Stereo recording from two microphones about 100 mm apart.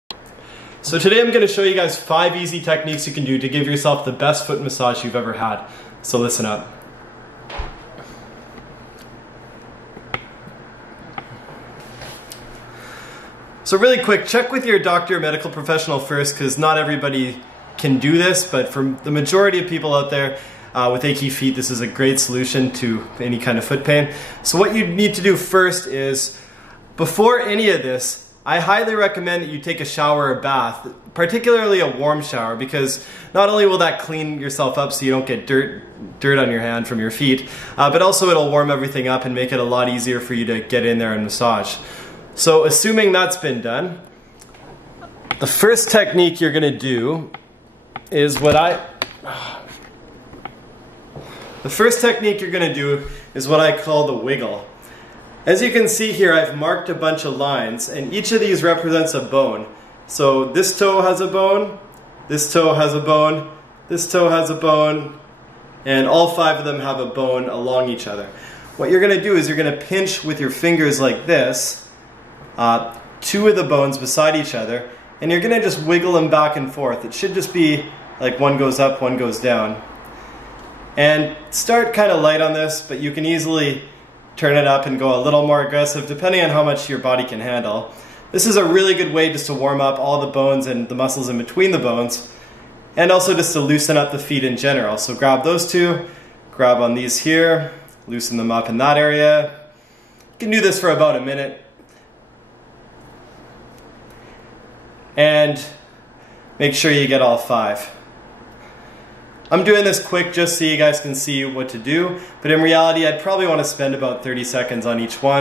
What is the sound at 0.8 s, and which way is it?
Speech, 10° left (ahead or behind).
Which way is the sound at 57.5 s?
15° left (ahead or behind).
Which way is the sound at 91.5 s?
5° left (ahead or behind).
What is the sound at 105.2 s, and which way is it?
Speech, centre (ahead or behind).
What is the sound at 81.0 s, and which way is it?
A man's voice, 5° left (ahead or behind).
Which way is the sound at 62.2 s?
5° left (ahead or behind).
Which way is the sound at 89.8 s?
5° left (ahead or behind).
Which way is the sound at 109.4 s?
Centre (ahead or behind).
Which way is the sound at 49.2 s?
65° left (ahead or behind).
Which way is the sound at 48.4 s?
15° left (ahead or behind).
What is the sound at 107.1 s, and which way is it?
Speech, centre (ahead or behind).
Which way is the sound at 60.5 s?
Centre (ahead or behind).